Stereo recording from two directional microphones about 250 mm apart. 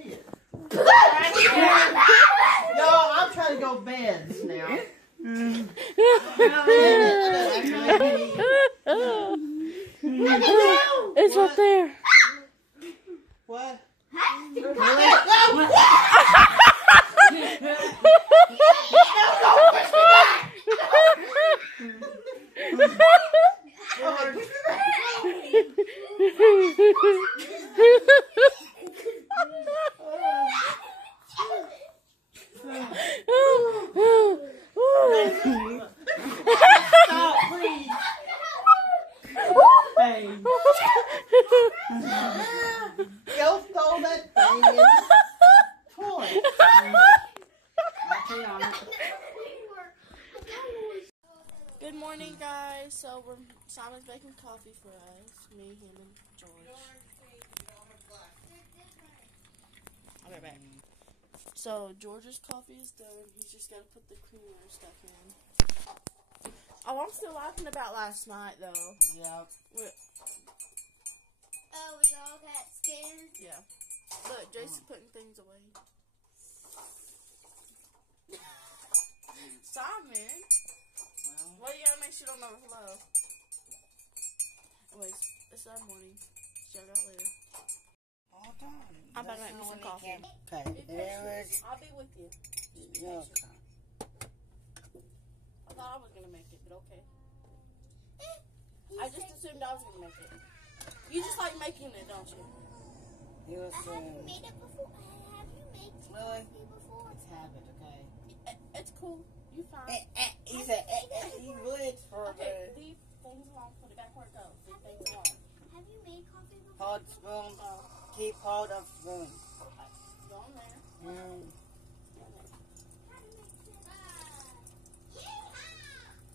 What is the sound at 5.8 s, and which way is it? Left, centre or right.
Chuckle, right.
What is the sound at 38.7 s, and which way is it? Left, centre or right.
Dog, centre.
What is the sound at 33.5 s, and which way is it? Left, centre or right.
Laughter, right.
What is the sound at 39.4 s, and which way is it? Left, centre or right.
Snicker, centre.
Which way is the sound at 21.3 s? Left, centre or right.
Centre.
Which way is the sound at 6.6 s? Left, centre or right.
Centre.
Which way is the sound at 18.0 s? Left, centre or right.
Centre.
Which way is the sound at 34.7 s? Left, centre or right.
Centre.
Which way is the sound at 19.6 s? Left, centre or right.
Centre.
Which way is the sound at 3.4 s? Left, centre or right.
Centre.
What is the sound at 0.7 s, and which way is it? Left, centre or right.
Speech, centre.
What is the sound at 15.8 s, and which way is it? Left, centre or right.
Snicker, centre.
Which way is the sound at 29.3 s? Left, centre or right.
Centre.